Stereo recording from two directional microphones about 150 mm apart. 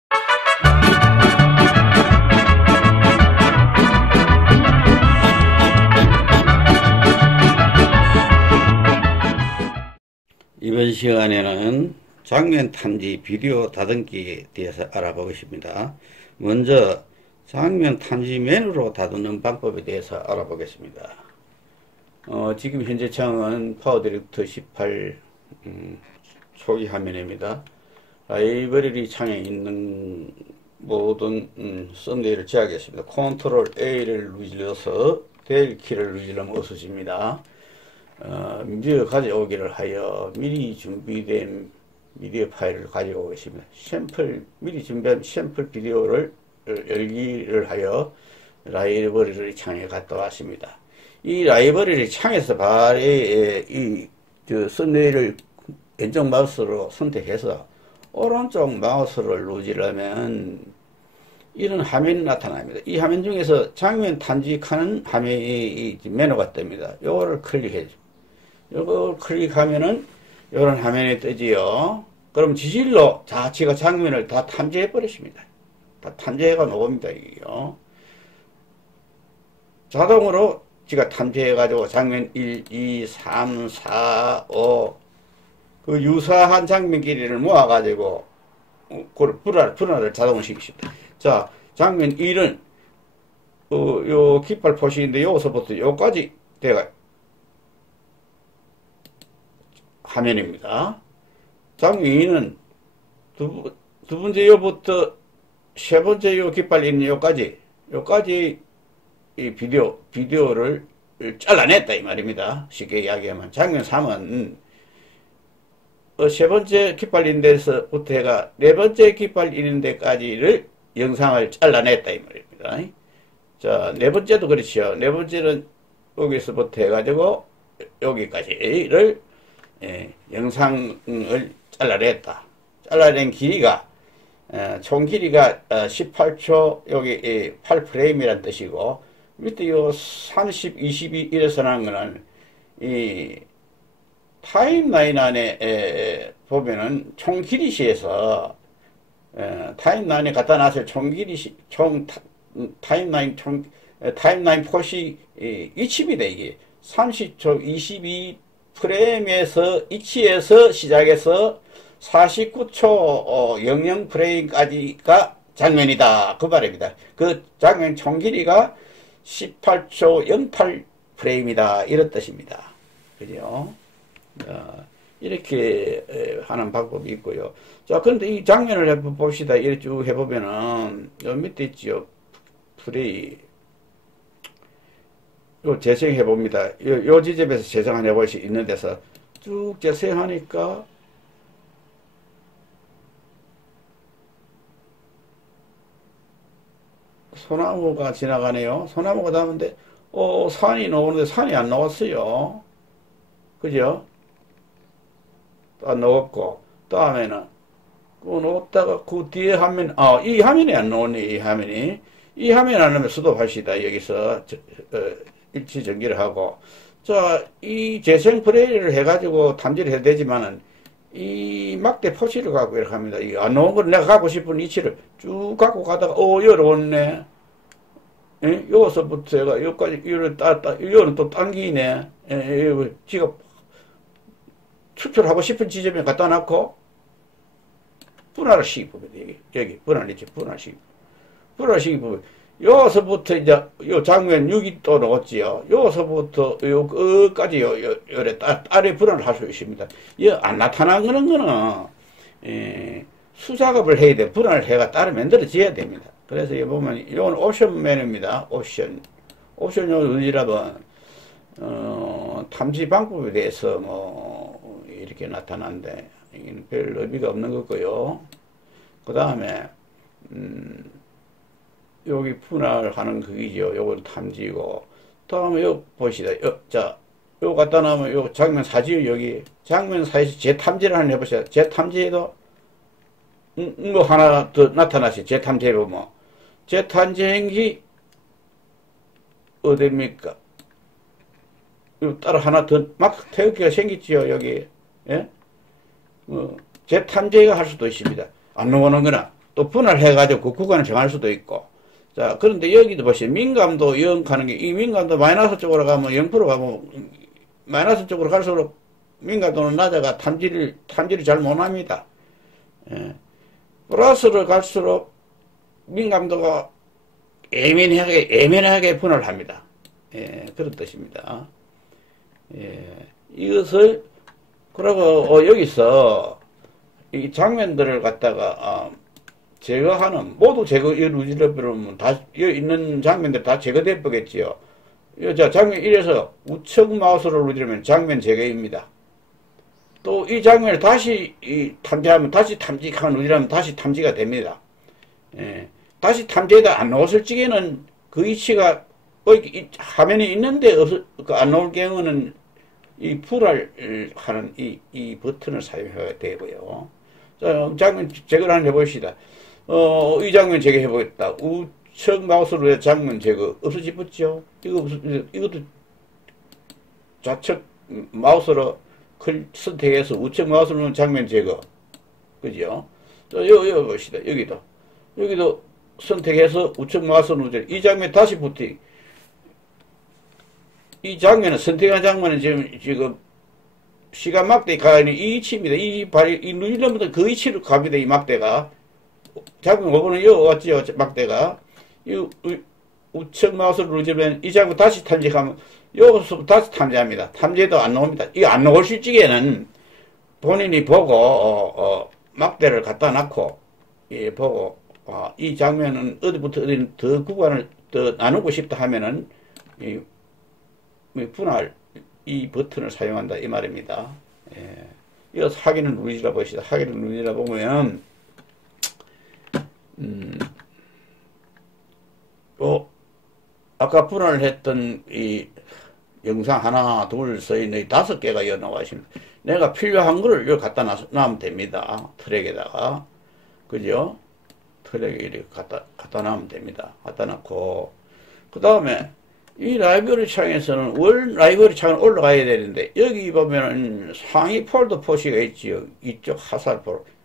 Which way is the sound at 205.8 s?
35° right (ahead or behind).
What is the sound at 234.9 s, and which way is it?
Speech, 35° right (ahead or behind).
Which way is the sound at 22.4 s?
35° right (ahead or behind).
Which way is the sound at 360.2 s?
35° right (ahead or behind).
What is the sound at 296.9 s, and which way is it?
Speech, 35° right (ahead or behind).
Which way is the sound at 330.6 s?
35° right (ahead or behind).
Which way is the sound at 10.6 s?
40° right (ahead or behind).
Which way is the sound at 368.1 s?
35° right (ahead or behind).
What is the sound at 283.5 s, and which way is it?
Speech, 35° right (ahead or behind).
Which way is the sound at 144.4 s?
30° right (ahead or behind).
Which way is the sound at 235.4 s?
35° right (ahead or behind).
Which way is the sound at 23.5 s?
35° right (ahead or behind).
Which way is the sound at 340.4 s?
35° right (ahead or behind).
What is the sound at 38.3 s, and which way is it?
Speech, 35° right (ahead or behind).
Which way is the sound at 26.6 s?
45° right (ahead or behind).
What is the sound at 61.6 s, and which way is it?
Speech, 35° right (ahead or behind).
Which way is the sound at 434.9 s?
35° right (ahead or behind).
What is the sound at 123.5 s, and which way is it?
Speech, 40° right (ahead or behind).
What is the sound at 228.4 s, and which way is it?
Speech, 35° right (ahead or behind).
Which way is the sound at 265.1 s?
35° right (ahead or behind).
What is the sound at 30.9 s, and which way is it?
Speech, 40° right (ahead or behind).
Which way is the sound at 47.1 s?
35° right (ahead or behind).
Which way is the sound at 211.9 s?
40° right (ahead or behind).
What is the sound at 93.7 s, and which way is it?
Speech, 40° right (ahead or behind).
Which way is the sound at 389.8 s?
35° right (ahead or behind).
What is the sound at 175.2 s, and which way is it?
A man's voice, 40° right (ahead or behind).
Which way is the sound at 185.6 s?
35° right (ahead or behind).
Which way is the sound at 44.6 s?
35° right (ahead or behind).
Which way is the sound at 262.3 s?
35° right (ahead or behind).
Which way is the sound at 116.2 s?
35° right (ahead or behind).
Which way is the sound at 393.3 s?
40° right (ahead or behind).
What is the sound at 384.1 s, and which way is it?
A man's voice, 35° right (ahead or behind).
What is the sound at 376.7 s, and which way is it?
A man's voice, 35° right (ahead or behind).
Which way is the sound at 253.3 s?
35° right (ahead or behind).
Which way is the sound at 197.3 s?
35° right (ahead or behind).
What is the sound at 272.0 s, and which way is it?
A man's voice, 35° right (ahead or behind).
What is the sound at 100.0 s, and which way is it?
A man's voice, 35° right (ahead or behind).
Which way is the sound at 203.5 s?
35° right (ahead or behind).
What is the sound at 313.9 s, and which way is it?
A man's voice, 35° right (ahead or behind).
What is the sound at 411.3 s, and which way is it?
Speech, 35° right (ahead or behind).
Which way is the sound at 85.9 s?
40° right (ahead or behind).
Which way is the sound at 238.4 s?
35° right (ahead or behind).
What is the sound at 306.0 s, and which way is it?
A man's voice, 35° right (ahead or behind).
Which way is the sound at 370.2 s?
35° right (ahead or behind).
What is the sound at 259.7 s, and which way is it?
A man's voice, 35° right (ahead or behind).